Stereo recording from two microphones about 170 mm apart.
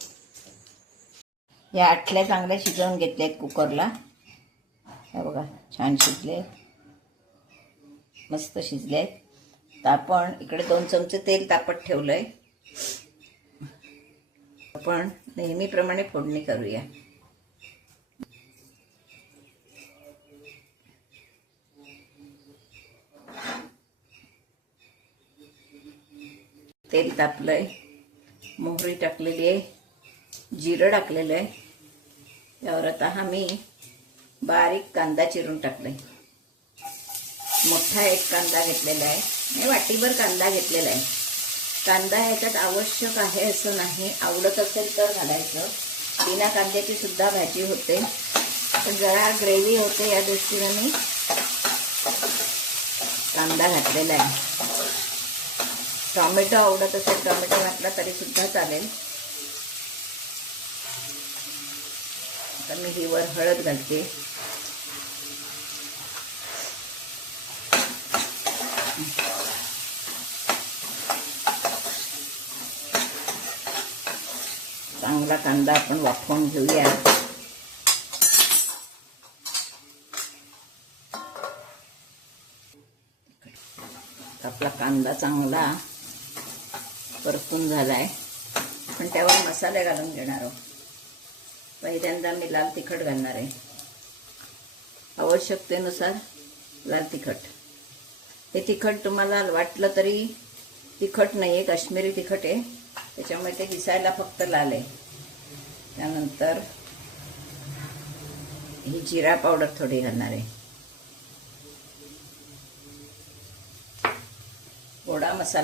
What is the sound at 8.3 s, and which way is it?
Speech, 30° right (ahead or behind).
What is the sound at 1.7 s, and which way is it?
Speech, 25° right (ahead or behind).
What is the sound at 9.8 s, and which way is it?
Speech, 30° right (ahead or behind).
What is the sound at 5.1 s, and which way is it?
Speech, 30° right (ahead or behind).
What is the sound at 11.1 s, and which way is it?
Speech, 70° right (ahead or behind).